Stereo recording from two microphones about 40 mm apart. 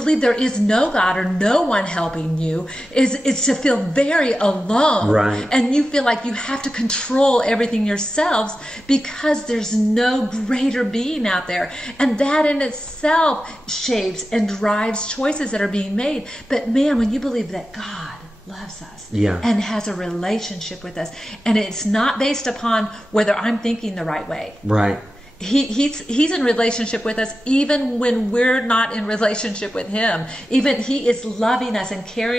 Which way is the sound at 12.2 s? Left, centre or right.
Left.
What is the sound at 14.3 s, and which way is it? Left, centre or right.
A woman's voice, centre.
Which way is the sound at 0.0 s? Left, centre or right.
Centre.